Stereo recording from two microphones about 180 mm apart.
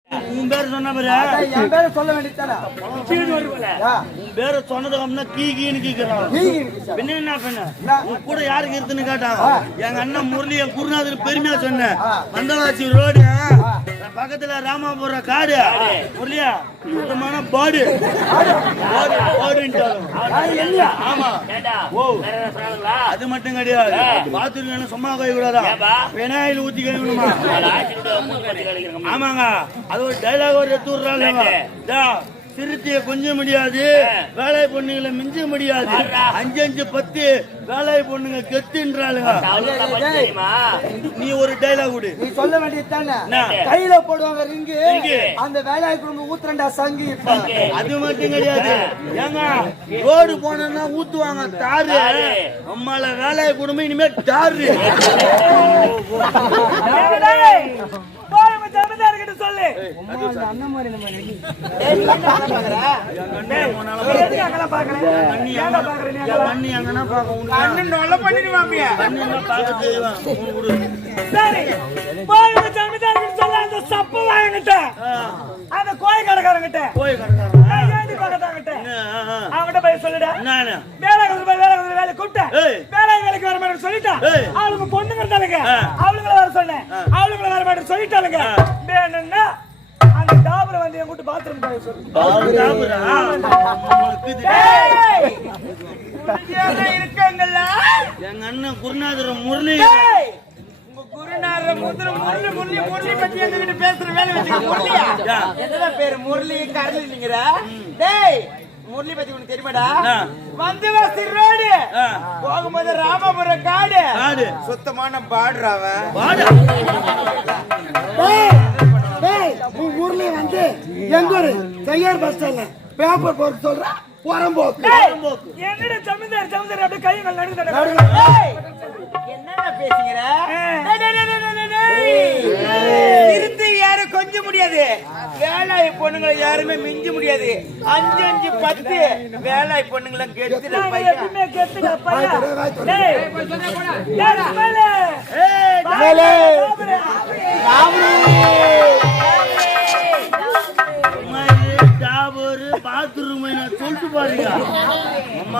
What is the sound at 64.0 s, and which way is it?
A man's voice, 10° right (ahead or behind).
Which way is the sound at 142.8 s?
5° left (ahead or behind).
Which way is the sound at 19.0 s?
5° right (ahead or behind).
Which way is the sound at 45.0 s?
Centre (ahead or behind).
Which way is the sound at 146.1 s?
30° right (ahead or behind).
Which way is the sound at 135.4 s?
10° right (ahead or behind).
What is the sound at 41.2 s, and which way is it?
A man's voice, centre (ahead or behind).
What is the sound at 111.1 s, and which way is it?
A man's voice, 15° right (ahead or behind).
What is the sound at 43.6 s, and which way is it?
A man's voice, 10° left (ahead or behind).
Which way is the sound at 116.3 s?
Centre (ahead or behind).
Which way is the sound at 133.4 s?
15° right (ahead or behind).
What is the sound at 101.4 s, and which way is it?
Speech, 10° right (ahead or behind).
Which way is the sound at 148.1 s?
30° right (ahead or behind).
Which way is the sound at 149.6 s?
Centre (ahead or behind).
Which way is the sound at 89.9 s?
Centre (ahead or behind).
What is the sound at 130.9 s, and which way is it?
Music, 10° right (ahead or behind).